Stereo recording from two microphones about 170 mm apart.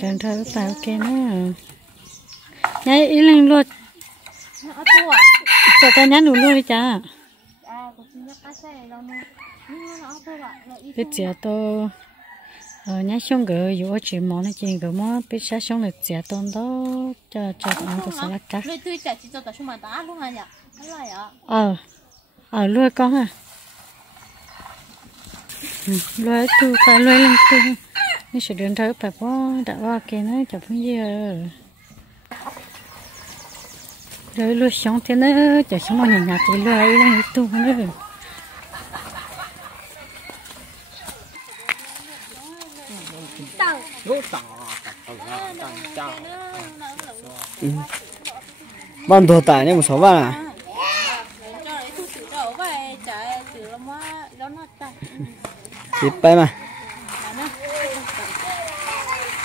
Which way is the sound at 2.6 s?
5° right (ahead or behind).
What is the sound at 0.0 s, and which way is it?
Speech, 5° right (ahead or behind).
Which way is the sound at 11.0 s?
5° right (ahead or behind).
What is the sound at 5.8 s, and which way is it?
Speech, 5° right (ahead or behind).